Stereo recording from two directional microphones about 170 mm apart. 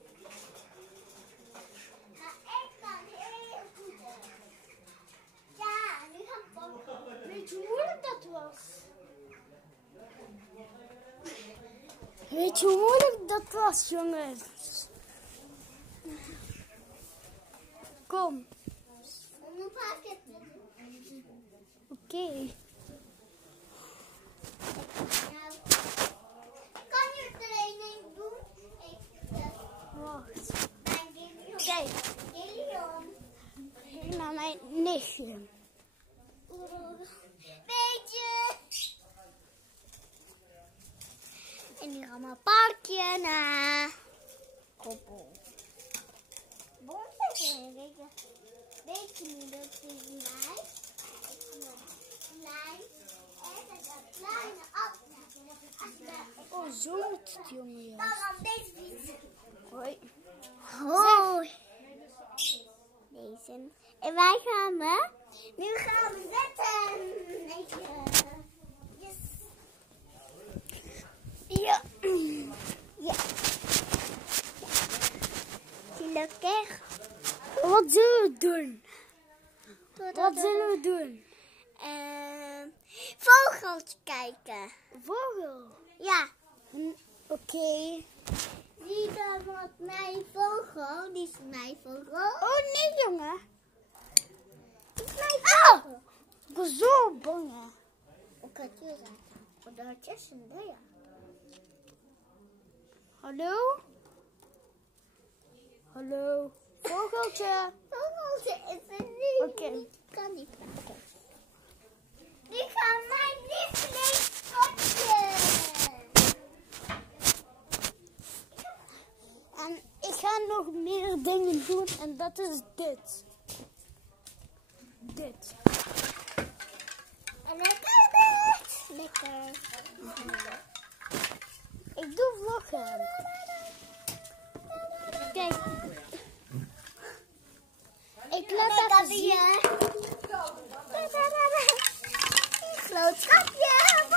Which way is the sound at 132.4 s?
10° left (ahead or behind).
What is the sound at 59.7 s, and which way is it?
A child's voice, 5° left (ahead or behind).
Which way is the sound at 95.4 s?
5° right (ahead or behind).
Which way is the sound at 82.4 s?
Centre (ahead or behind).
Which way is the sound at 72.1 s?
20° left (ahead or behind).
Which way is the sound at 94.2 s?
5° left (ahead or behind).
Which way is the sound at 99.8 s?
15° right (ahead or behind).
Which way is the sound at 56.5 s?
30° right (ahead or behind).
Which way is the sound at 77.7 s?
10° left (ahead or behind).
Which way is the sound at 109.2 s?
10° left (ahead or behind).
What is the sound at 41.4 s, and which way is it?
A child's voice, 10° right (ahead or behind).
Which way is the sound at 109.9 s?
65° left (ahead or behind).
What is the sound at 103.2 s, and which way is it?
Speech, 5° right (ahead or behind).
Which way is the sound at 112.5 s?
20° right (ahead or behind).